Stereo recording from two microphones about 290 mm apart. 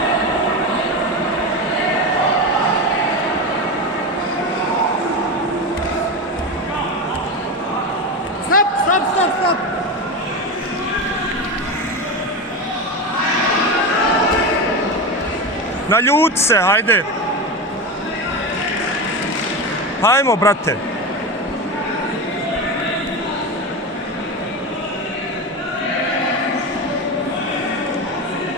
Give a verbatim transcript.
Naljut se, hajde. Hajmo, brate.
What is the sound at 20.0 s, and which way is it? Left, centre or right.
Speech, centre.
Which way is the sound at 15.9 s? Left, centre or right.
Centre.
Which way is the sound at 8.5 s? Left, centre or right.
Left.